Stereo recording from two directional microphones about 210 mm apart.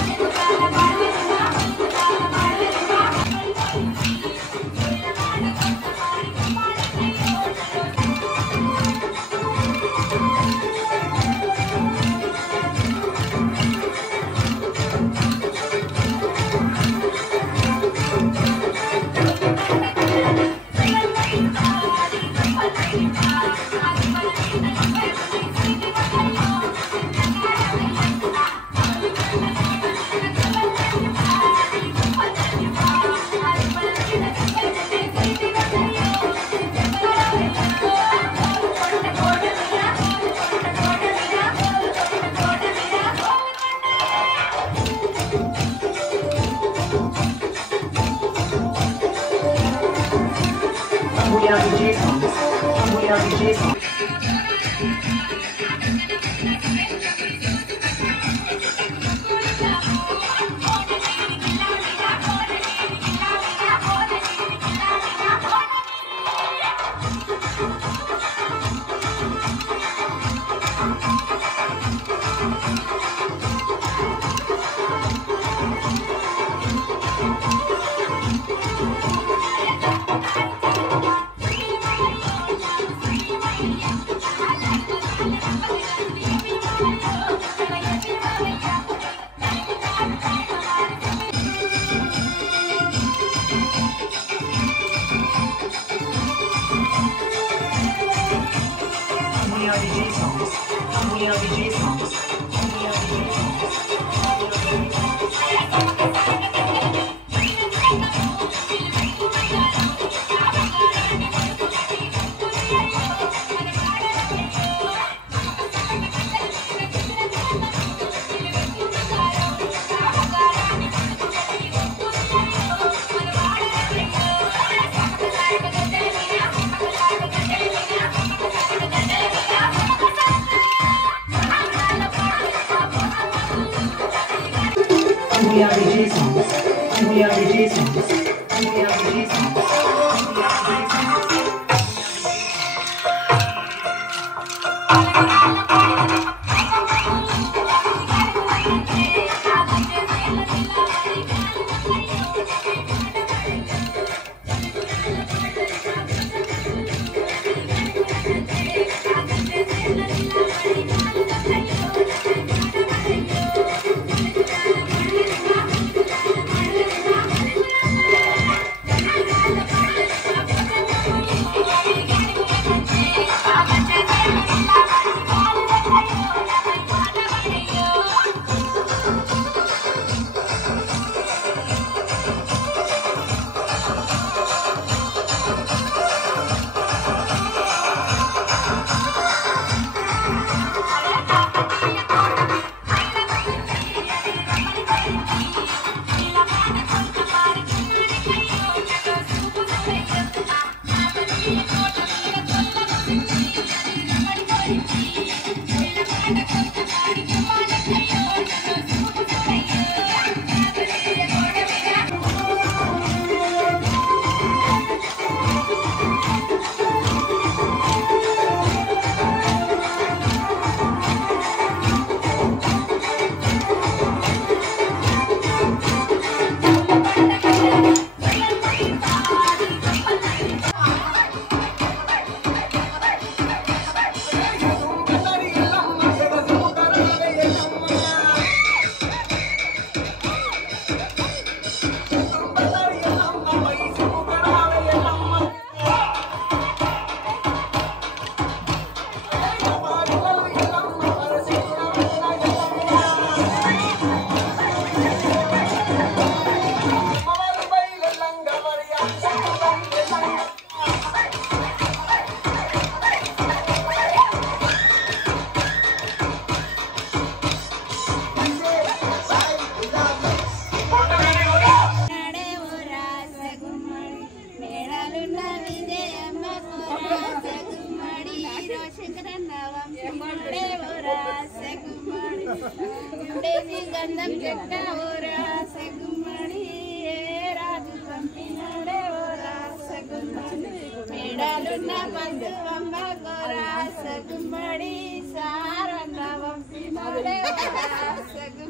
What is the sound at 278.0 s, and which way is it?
Music, 5° right (ahead or behind).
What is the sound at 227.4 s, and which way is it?
Music, centre (ahead or behind).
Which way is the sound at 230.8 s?
35° right (ahead or behind).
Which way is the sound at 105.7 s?
30° right (ahead or behind).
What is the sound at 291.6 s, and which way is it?
Female singing, 5° right (ahead or behind).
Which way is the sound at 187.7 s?
15° right (ahead or behind).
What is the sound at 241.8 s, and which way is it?
Music, 40° right (ahead or behind).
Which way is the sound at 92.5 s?
40° right (ahead or behind).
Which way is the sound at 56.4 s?
45° right (ahead or behind).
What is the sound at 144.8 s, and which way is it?
Music, 10° right (ahead or behind).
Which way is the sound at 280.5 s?
Centre (ahead or behind).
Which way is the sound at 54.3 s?
50° right (ahead or behind).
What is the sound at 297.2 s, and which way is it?
Children playing, centre (ahead or behind).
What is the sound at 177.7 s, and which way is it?
Music, 30° right (ahead or behind).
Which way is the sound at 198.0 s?
35° right (ahead or behind).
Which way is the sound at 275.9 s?
5° right (ahead or behind).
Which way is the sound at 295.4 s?
5° right (ahead or behind).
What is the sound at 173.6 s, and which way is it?
Music, 15° right (ahead or behind).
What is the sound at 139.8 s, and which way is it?
Music, 15° right (ahead or behind).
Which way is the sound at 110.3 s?
30° right (ahead or behind).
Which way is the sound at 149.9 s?
25° right (ahead or behind).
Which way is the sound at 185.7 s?
15° right (ahead or behind).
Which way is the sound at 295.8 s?
5° right (ahead or behind).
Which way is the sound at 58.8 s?
45° right (ahead or behind).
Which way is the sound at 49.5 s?
Centre (ahead or behind).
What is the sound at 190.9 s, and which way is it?
Music, 10° right (ahead or behind).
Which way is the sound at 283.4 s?
Centre (ahead or behind).